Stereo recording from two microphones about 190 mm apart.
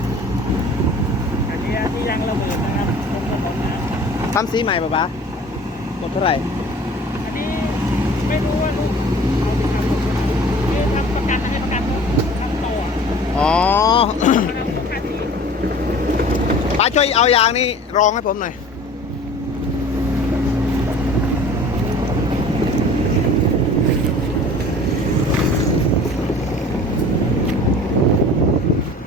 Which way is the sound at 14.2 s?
40° left (ahead or behind).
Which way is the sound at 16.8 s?
35° left (ahead or behind).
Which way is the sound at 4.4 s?
25° left (ahead or behind).